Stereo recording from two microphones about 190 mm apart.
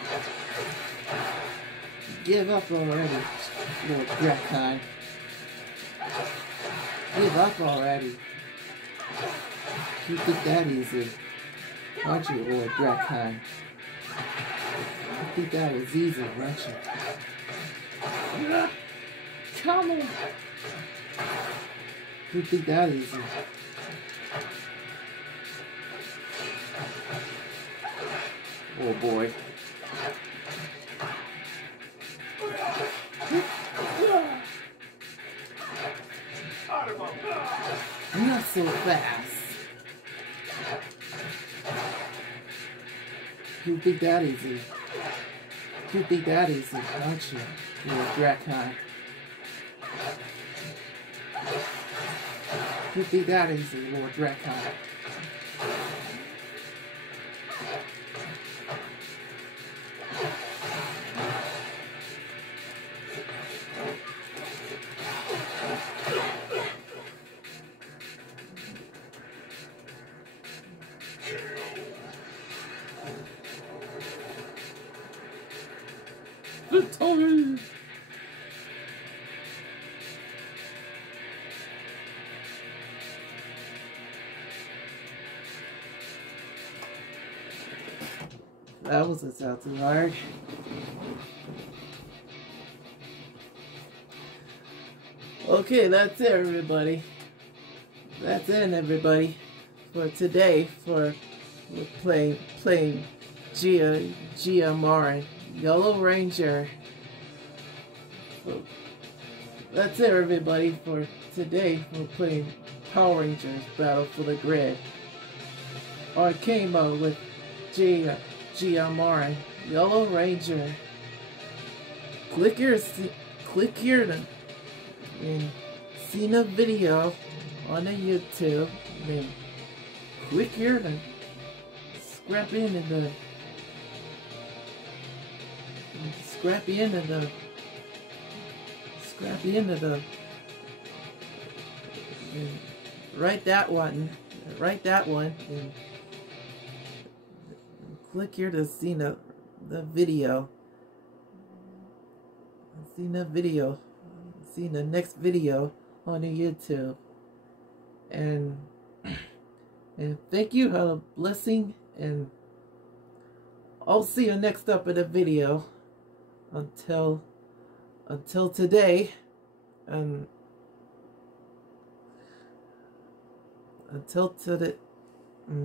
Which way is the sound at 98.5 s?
60° right (ahead or behind).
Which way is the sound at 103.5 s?
60° right (ahead or behind).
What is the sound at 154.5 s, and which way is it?
Speech, 55° right (ahead or behind).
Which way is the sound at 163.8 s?
60° right (ahead or behind).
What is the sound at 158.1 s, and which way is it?
Speech, 60° right (ahead or behind).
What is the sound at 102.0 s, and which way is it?
Speech, 65° right (ahead or behind).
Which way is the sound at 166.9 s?
60° right (ahead or behind).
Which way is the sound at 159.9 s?
60° right (ahead or behind).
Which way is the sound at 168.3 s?
60° right (ahead or behind).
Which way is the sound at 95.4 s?
60° right (ahead or behind).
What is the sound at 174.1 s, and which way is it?
Speech, 60° right (ahead or behind).